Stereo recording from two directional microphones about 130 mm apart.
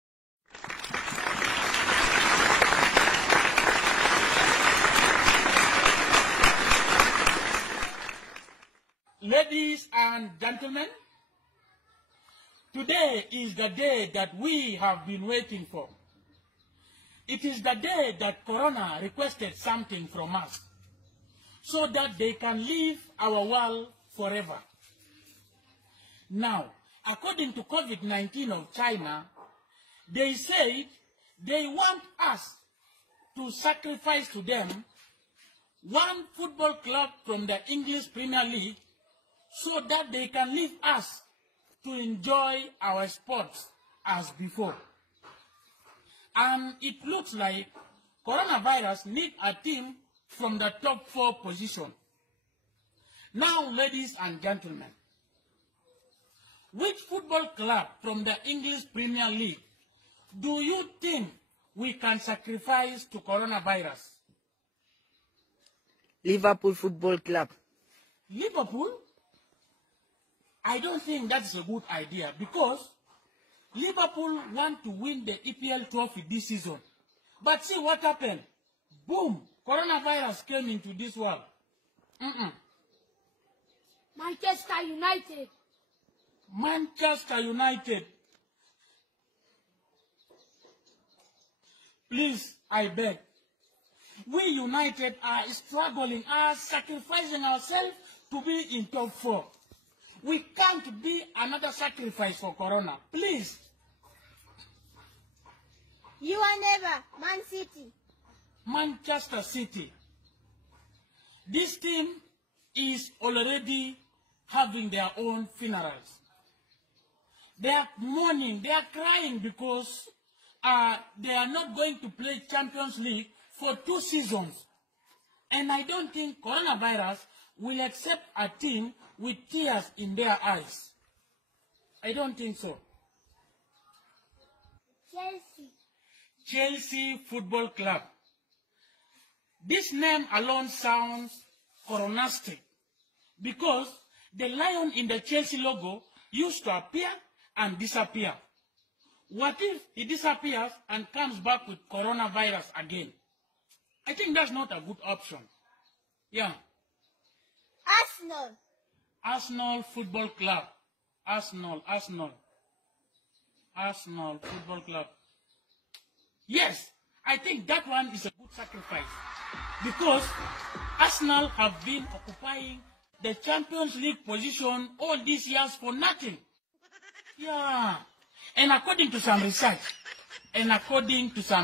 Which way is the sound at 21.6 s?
35° right (ahead or behind).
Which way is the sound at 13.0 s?
40° right (ahead or behind).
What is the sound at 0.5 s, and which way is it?
Applause, centre (ahead or behind).